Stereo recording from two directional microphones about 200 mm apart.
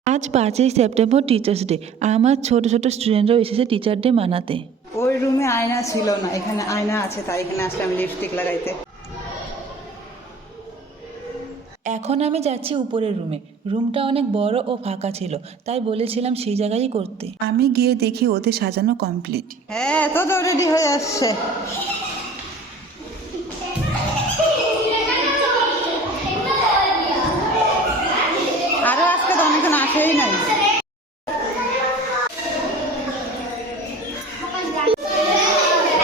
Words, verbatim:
আজ পাঁচই September teachers day. আমার ছোট ছোট স্টুডেন্টরাও এসেছে টিচার ডে মানাতে। ওই রুমে আয়না ছিল না, এখানে আয়না আছে, তাই এখানে আসলাম লিপস্টিক লাগাইতে। এখন আমি যাচ্ছি উপরের রুমে। রুমটা অনেক বড় ও ফাঁকা ছিল, তাই বলেছিলাম সেই জায়গায় করতে। আমি গিয়ে দেখি ওদের সাজানো কমপ্লিট। হ্যাঁ, তো তো রেডি হয়ে আসছে। আরো আজকে তো অনেকজন আসেই নাই।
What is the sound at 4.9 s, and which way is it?
A woman's voice, 15° left (ahead or behind).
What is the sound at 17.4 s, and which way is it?
A woman's voice, 55° right (ahead or behind).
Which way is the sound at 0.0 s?
35° right (ahead or behind).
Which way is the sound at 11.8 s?
35° right (ahead or behind).